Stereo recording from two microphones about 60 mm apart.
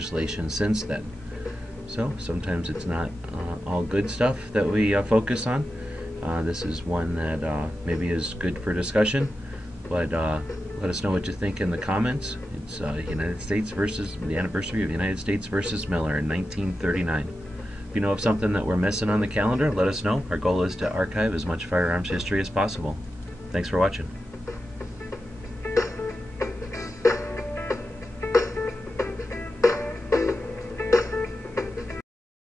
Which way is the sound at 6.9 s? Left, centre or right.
Right.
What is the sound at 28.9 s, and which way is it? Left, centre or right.
Music, left.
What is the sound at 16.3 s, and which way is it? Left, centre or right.
Speech, centre.